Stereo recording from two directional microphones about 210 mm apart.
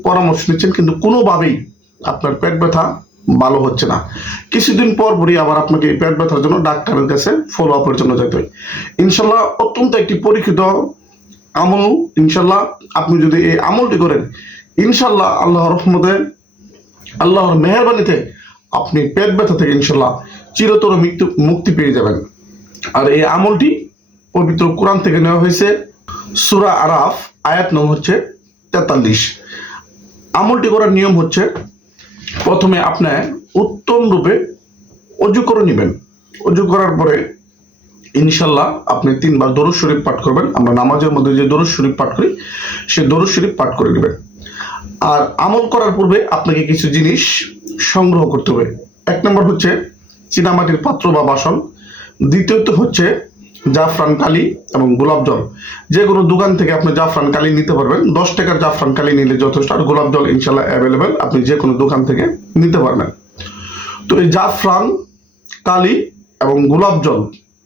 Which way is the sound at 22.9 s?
10° left (ahead or behind).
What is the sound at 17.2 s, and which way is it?
Speech, 10° left (ahead or behind).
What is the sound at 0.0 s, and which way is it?
Speech, 10° left (ahead or behind).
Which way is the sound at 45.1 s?
10° left (ahead or behind).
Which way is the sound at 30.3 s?
10° left (ahead or behind).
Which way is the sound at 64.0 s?
10° left (ahead or behind).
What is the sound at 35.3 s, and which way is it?
A man's voice, 10° left (ahead or behind).